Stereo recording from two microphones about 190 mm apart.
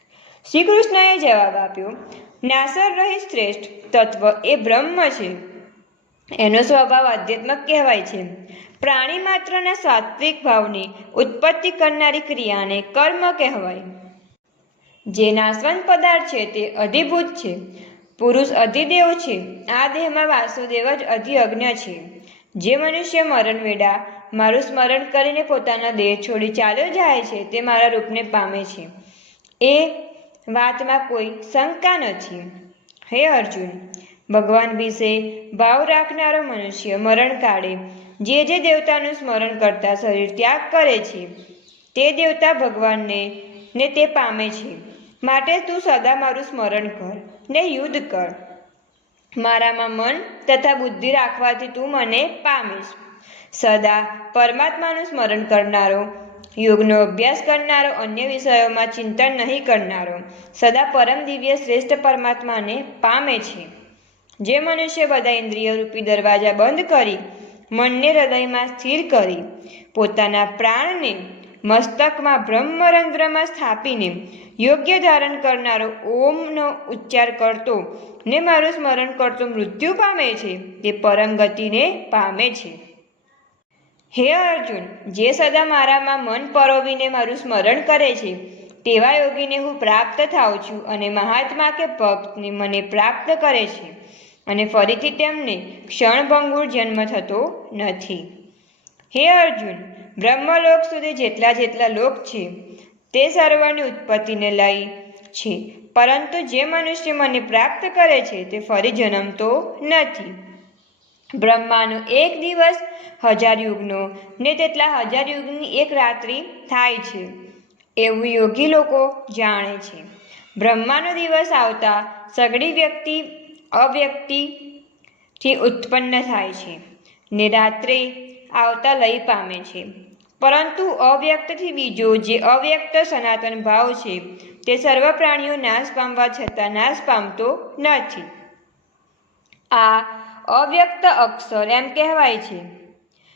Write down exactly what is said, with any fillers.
શ્રી કૃષ્ણએ જવાબ આપ્યો, નાસર રહિત શ્રેષ્ઠ તત્વ એ બ્રહ્મ છે. એનો સ્વભાવ આધ્યાત્મક કહેવાય છે. પ્રાણી માત્રના સાત્વિક ભાવની ઉત્પત્તિ કરનારી ક્રિયાને કર્મ કહેવાય. જે નાશવંત પદાર્થ છે તે અધિભૂત છે. પુરુષ અધિદેવ છે. આ દેહમાં વાસુદેવ જ અધિઅજ્ઞ છે. જે મનુષ્ય મરણ વેળા મારું સ્મરણ કરીને પોતાના દેહ છોડી ચાલ્યો જાય છે તે મારા રૂપને પામે છે. એ વાતમાં કોઈ શંકા નથી. હે અર્જુન, ભગવાન વિશે ભાવ રાખનારો મનુષ્ય મરણ કાળે જે જે દેવતાનું સ્મરણ કરતા શરીર ત્યાગ કરે છે તે દેવતા ભગવાનને ને તે પામે છે. માટે તું સદા મારું સ્મરણ કર ને યુદ્ધ કર. મારામાં મન તથા બુદ્ધિ રાખવાથી તું મને પામીશ. સદા પરમાત્માનું સ્મરણ કરનારો, યોગનો અભ્યાસ કરનારો, અન્ય વિષયોમાં ચિંતન નહીં કરનારો સદા પરમ દિવ્ય શ્રેષ્ઠ પરમાત્માને પામે છે. જે મનુષ્ય બધા ઇન્દ્રિય રૂપી દરવાજા બંધ કરી મનને હૃદયમાં સ્થિર કરી પોતાના પ્રાણને મસ્તકમાં બ્રહ્મરંધ્રમાં સ્થાપીને યોગ્ય ધારણ કરનારો ઓમનો ઉચ્ચાર કરતો ને મારું સ્મરણ કરતો મૃત્યુ પામે છે તે પરમ ગતિને પામે છે. હે અર્જુન, જે સદા મારામાં મન પરોવીને મારું સ્મરણ કરે છે તેવા યોગીને હું પ્રાપ્ત થાઉં છું અને મહાત્મા કે ભક્તને મને પ્રાપ્ત કરે છે અને ફરીથી તેમને ક્ષણભંગુર જન્મ થતો નથી. હે અર્જુન, બ્રહ્મલોક સુધી જેટલા જેટલા લોક છે તે સર્વની ઉત્પત્તિને લઈ છે, પરંતુ જે મનુષ્ય મને પ્રાપ્ત કરે છે તે ફરી જન્મતો નથી. બ્રહ્માનો એક દિવસ હજાર યુગનો ને તેટલા હજાર યુગની એક રાત્રિ થાય છે એવું યોગી લોકો જાણે છે. બ્રહ્માનો દિવસ આવતા સગળી વ્યક્તિ અવ્યક્તિથી ઉત્પન્ન થાય છે ને રાત્રે આવતા લય પામે છે. પરંતુ અવ્યક્તથી બીજો જે અવ્યક્ત સનાતન ભાવ છે તે સર્વ પ્રાણીઓ નાશ પામવા છતાં નાશ પામતો નથી. આ અવ્યક્ત અક્ષર એમ કહેવાય છે.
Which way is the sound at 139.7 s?
30° left (ahead or behind).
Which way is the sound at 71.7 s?
35° left (ahead or behind).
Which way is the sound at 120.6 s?
35° left (ahead or behind).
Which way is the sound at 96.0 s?
35° left (ahead or behind).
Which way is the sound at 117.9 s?
35° left (ahead or behind).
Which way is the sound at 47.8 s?
35° left (ahead or behind).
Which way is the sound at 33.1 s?
35° left (ahead or behind).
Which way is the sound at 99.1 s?
35° left (ahead or behind).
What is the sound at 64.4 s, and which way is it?
A woman's voice, 35° left (ahead or behind).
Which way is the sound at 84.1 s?
35° left (ahead or behind).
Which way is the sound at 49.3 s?
35° left (ahead or behind).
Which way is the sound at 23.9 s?
35° left (ahead or behind).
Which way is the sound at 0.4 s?
30° left (ahead or behind).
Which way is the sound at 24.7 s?
35° left (ahead or behind).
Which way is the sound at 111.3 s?
35° left (ahead or behind).